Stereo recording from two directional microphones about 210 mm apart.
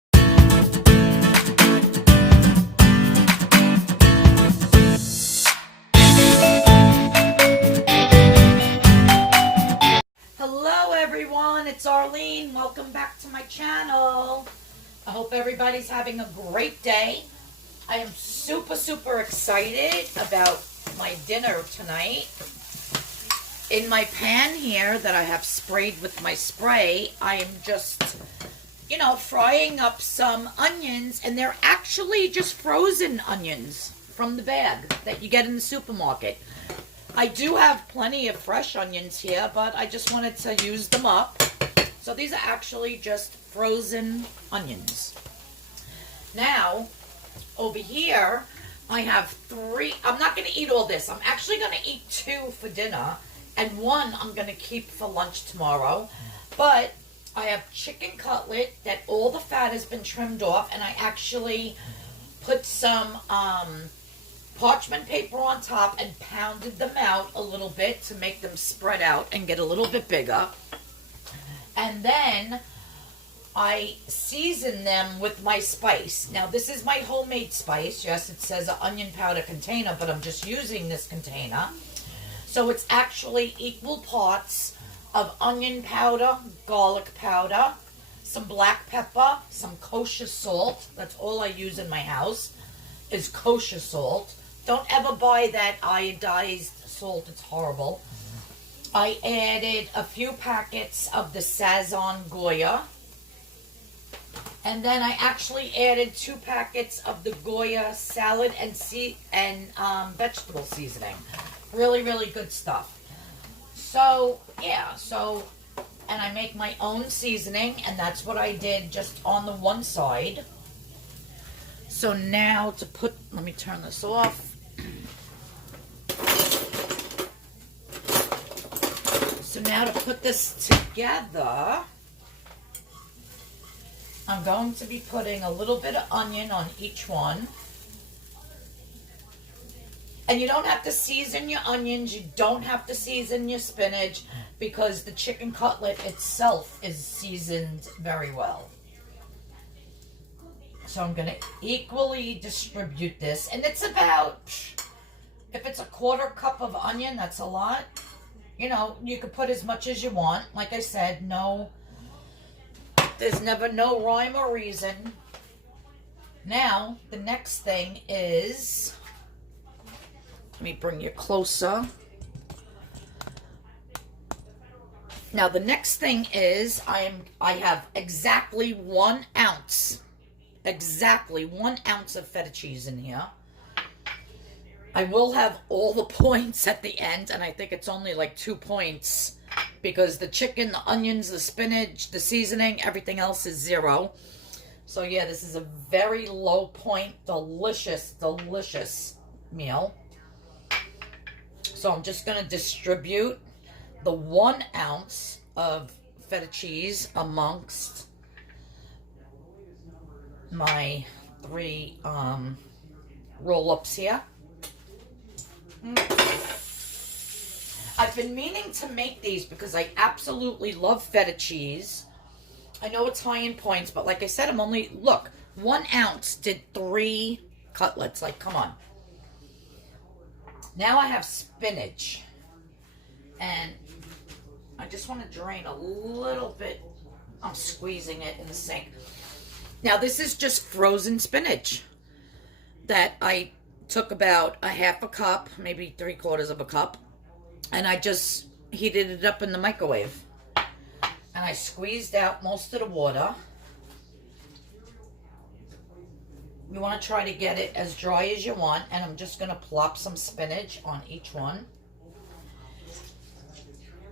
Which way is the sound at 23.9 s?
50° right (ahead or behind).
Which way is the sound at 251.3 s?
45° right (ahead or behind).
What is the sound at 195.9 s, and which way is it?
Speech, 45° right (ahead or behind).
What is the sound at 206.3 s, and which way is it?
Speech, 50° right (ahead or behind).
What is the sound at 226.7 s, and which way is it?
Speech, 30° right (ahead or behind).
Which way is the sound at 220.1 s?
45° right (ahead or behind).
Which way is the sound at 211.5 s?
45° right (ahead or behind).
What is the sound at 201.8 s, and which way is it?
Speech, 45° right (ahead or behind).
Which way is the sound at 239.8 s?
50° right (ahead or behind).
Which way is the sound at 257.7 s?
45° right (ahead or behind).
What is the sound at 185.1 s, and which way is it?
Speech, 45° right (ahead or behind).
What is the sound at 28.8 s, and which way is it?
A woman's voice, 50° right (ahead or behind).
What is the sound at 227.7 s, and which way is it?
Speech, 45° right (ahead or behind).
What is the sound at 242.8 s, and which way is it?
Speech, 50° right (ahead or behind).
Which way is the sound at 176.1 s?
45° right (ahead or behind).